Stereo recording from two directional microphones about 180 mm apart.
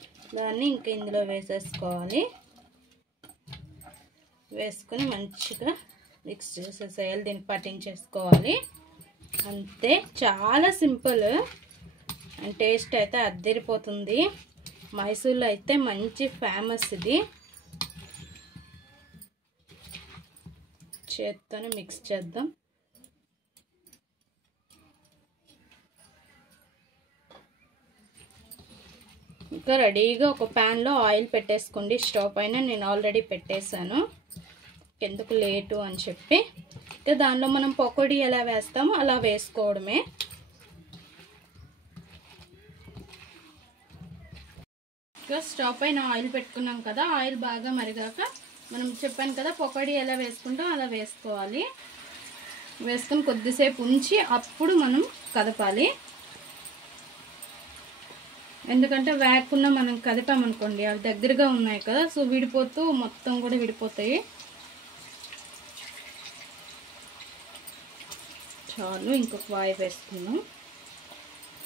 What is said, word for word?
దాన్ని ఇంకా ఇందులో వేసేసుకోవాలి. వేసుకొని మంచిగా మిక్స్ చేసేసేయాలి, దీన్ని పట్టించేసుకోవాలి. అంతే, చాలా సింపుల్. అండ్ టేస్ట్ అయితే అద్దరిపోతుంది. మైసూర్లో అయితే మంచి ఫేమస్ ఇది. చేత్తోనే మిక్స్ చేద్దాం. ఇంకా రెడీగా ఒక ప్యాన్లో ఆయిల్ పెట్టేసుకోండి. స్టవ్ పైన నేను ఆల్రెడీ పెట్టేశాను, ఎందుకు లేటు అని చెప్పి. ఇంకా దానిలో మనం పకోడీ ఎలా వేస్తామో అలా వేసుకోవడమే. ఇంకా స్టవ్ పైన ఆయిల్ పెట్టుకున్నాం కదా, ఆయిల్ బాగా మరిగాక మనం చెప్పాను కదా పకోడీ ఎలా వేసుకుంటాం అలా వేసుకోవాలి. వేసుకొని కొద్దిసేపు ఉంచి అప్పుడు మనం కదపాలి. ఎందుకంటే వేయకుండా మనం కదిపామనుకోండి అవి దగ్గరగా ఉన్నాయి కదా, సో విడిపోతూ మొత్తం కూడా విడిపోతాయి. చాలు, ఇంకొక వాయి వేసుకుందాం.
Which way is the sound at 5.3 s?
45° right (ahead or behind).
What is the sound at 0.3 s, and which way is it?
Speech, 40° right (ahead or behind).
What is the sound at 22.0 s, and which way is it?
A woman's voice, 30° right (ahead or behind).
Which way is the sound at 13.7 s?
30° right (ahead or behind).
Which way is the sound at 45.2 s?
50° right (ahead or behind).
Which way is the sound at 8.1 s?
30° right (ahead or behind).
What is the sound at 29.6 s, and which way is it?
A woman's voice, 30° right (ahead or behind).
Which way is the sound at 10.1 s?
35° right (ahead or behind).